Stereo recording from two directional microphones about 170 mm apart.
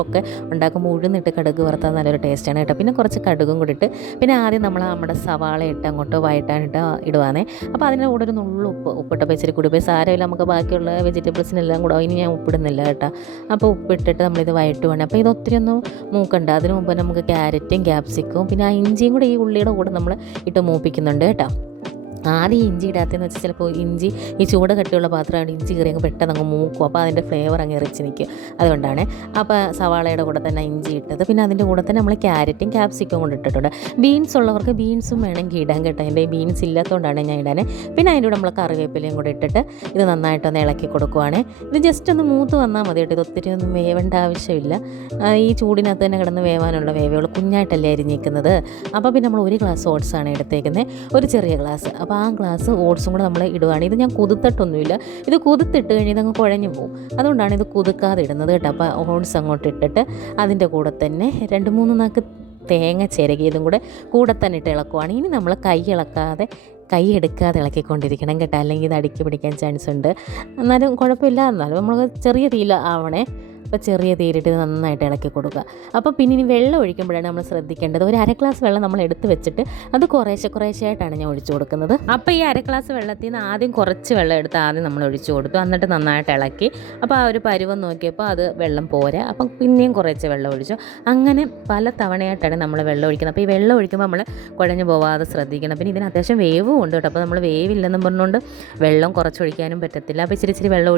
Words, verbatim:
ഒക്കെ ഉണ്ടാക്കുമ്പോൾ ഉഴുന്നിട്ട് കടുക് വറുത്താൽ നല്ലൊരു ടേസ്റ്റാണ് കേട്ടോ. പിന്നെ കുറച്ച് കടുകും കൂടി ഇട്ട് പിന്നെ ആദ്യം നമ്മൾ നമ്മുടെ സവാള ഇട്ട് അങ്ങോട്ട് വഴറ്റാനിട്ട് ഇടുവാണേ. അപ്പോൾ അതിൻ്റെ കൂടെ ഒരു നുള്ളു ഉപ്പ് ഉപ്പിട്ടപ്പോൾ ഇച്ചിരി കൂടി പോയി സാരമില്ല, നമുക്ക് ബാക്കിയുള്ള വെജിറ്റബിൾസിനെല്ലാം കൂടെ ഇനി ഞാൻ ഉപ്പിടുന്നില്ല കേട്ടോ. അപ്പോൾ ഉപ്പിട്ടിട്ട് നമ്മളിത് വഴറ്റുവാണ്. അപ്പോൾ ഇത് ഒത്തിരി ഒന്നും മൂക്കണ്ട. അതിന് മുമ്പ് നമുക്ക് ക്യാരറ്റും ക്യാപ്സിക്കും പിന്നെ ആ ഇഞ്ചിയും കൂടെ ഈ ഉള്ളിയുടെ കൂടെ നമ്മൾ ഇട്ട് മൂപ്പിക്കുന്നുണ്ട് കേട്ടോ. ആദ്യം ഇഞ്ചി ഇടാത്തതെന്ന് വെച്ചാൽ ചിലപ്പോൾ ഇഞ്ചി ഈ ചൂട് കട്ടിയുള്ള പാത്രമാണ്, ഇഞ്ചി കയറി അങ്ങ് പെട്ടെന്ന് അങ്ങ് മൂക്കും, അപ്പോൾ അതിൻ്റെ ഫ്ലേവർ അങ്ങ് ഇറച്ചി നിൽക്കും. അതുകൊണ്ടാണ് അപ്പോൾ സവാളയുടെ കൂടെ തന്നെ ഇഞ്ചി ഇട്ടത്. പിന്നെ അതിൻ്റെ കൂടെ തന്നെ നമ്മൾ ക്യാരറ്റും ക്യാപ്സിക്കും കൊണ്ട് ഇട്ടിട്ടുണ്ട്. ബീൻസ് ഉള്ളവർക്ക് ബീൻസും വേണമെങ്കിൽ ഇടാൻ കേട്ടോ. എൻ്റെ ബീൻസ് ഇല്ലാത്തതുകൊണ്ടാണ് ഞാൻ ഇടാൻ. പിന്നെ അതിൻ്റെ കൂടെ നമ്മൾ കറിവേപ്പിലയും കൂടെ ഇട്ടിട്ട് ഇത് നന്നായിട്ടൊന്ന് ഇളക്കി കൊടുക്കുവാണ്. ഇത് ജസ്റ്റ് ഒന്ന് മൂത്ത് വന്നാൽ മതി കേട്ടോ. ഇത് ഒത്തിരി ഒന്നും വേവേണ്ട ആവശ്യമില്ല. ഈ ചൂടിനകത്ത് തന്നെ കിടന്ന് വേവാനുള്ള വേവുകൾ കുഞ്ഞായിട്ടല്ലേ അരിഞ്ഞിരിക്കുന്നത്. അപ്പോൾ പിന്നെ നമ്മൾ ഒരു ഗ്ലാസ് ഓട്സാണ് എടുത്തേക്കുന്നത്, ഒരു ചെറിയ ഗ്ലാസ്. അപ്പോൾ ആ ഗ്ലാസ് ഓട്സും കൂടെ നമ്മൾ ഇടുകയാണ്. ഇത് ഞാൻ കുതിർത്തിട്ടൊന്നുമില്ല, ഇത് കുതിർത്തിട്ട് കഴിഞ്ഞ് ഇതങ്ങ് കുഴഞ്ഞു പോകും. അതുകൊണ്ടാണ് ഇത് കുതിർക്കാതെ ഇടുന്നത് കേട്ടോ. അപ്പോൾ ഓട്സ് അങ്ങോട്ട് ഇട്ടിട്ട് അതിൻ്റെ കൂടെ തന്നെ രണ്ട് മൂന്ന് നാക്ക് തേങ്ങ ചിരകിയതും കൂടെ കൂടെ തന്നെ ഇട്ട് ഇളക്കുവാണ്. ഇനി നമ്മൾ കൈ ഇളക്കാതെ കൈ എടുക്കാതെ ഇളക്കിക്കൊണ്ടിരിക്കണം കേട്ടോ, അല്ലെങ്കിൽ ഇത് അടുക്കി പിടിക്കാൻ ചാൻസ് ഉണ്ട്. എന്നാലും കുഴപ്പമില്ല, എന്നാലും നമ്മൾ ചെറിയ തീയിൽ ആവണേ. അപ്പോൾ ചെറിയ തീരിട്ട് നന്നായിട്ട് ഇളക്കി കൊടുക്കുക. അപ്പോൾ പിന്നെ ഇനി വെള്ളം ഒഴിക്കുമ്പോഴാണ് നമ്മൾ ശ്രദ്ധിക്കേണ്ടത്. ഒരു അര ഗ്ലാസ് വെള്ളം നമ്മൾ എടുത്ത് വെച്ചിട്ട് അത് കുറേശ്ശെ കുറേശ്ശെയായിട്ടാണ് ഞാൻ ഒഴിച്ചു കൊടുക്കുന്നത്. അപ്പോൾ ഈ അര ഗ്ലാസ് വെള്ളത്തിൽ നിന്ന് ആദ്യം കുറച്ച് വെള്ളം എടുത്ത് ആദ്യം നമ്മൾ ഒഴിച്ചു കൊടുത്തു, എന്നിട്ട് നന്നായിട്ട് ഇളക്കി. അപ്പോൾ ആ ഒരു പരുവം നോക്കിയപ്പോൾ അത് വെള്ളം പോരാ, അപ്പം പിന്നെയും കുറച്ച് വെള്ളം ഒഴിച്ചു. അങ്ങനെ പല തവണയായിട്ടാണ് നമ്മൾ വെള്ളം ഒഴിക്കുന്നത്. അപ്പോൾ ഈ വെള്ളം ഒഴിക്കുമ്പോൾ നമ്മൾ കുഴഞ്ഞു പോവാതെ ശ്രദ്ധിക്കണം. പിന്നെ ഇതിന് അത്യാവശ്യം വേവും ഉണ്ട് കേട്ടോ. അപ്പോൾ നമ്മൾ വേവില്ലെന്നും പറഞ്ഞുകൊണ്ട് വെള്ളം കുറച്ചൊഴിക്കാനും പറ്റത്തില്ല. അപ്പോൾ ഇച്ചിരി ഇച്ചിരി വെള്ളം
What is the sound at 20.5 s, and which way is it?
A woman's voice, 50° right (ahead or behind).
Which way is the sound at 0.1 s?
50° right (ahead or behind).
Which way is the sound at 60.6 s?
45° right (ahead or behind).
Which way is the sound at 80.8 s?
45° right (ahead or behind).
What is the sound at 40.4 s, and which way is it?
A woman's voice, 45° right (ahead or behind).